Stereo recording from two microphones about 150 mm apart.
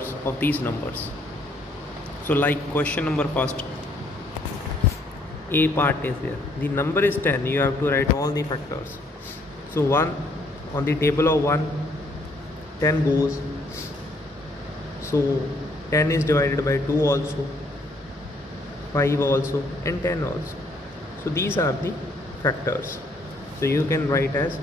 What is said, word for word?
of these numbers. So like question number first, A part is there. The number is ten. You have to write all the factors. So one on the table of one, ten goes. So ten is divided by two also, five also, and ten also. So these are the factors. So you can write as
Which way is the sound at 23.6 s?
20° left (ahead or behind).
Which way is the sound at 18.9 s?
20° left (ahead or behind).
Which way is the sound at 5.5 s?
15° left (ahead or behind).